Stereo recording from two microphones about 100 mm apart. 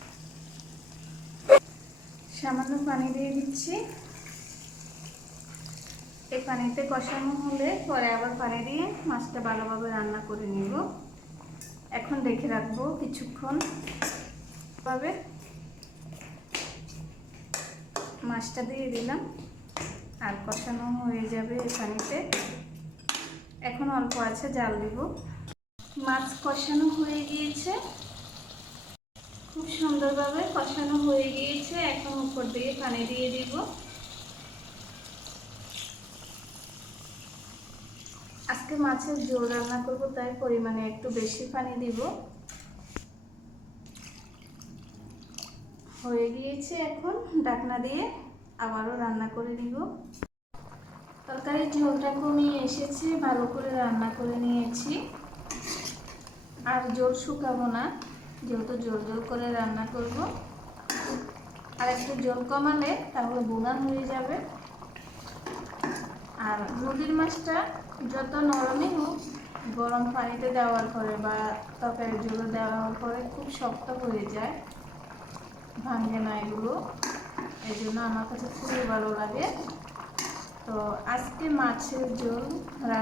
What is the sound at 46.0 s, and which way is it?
A woman's voice, 35° right (ahead or behind).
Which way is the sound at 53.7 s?
15° right (ahead or behind).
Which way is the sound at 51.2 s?
20° right (ahead or behind).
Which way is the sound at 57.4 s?
10° right (ahead or behind).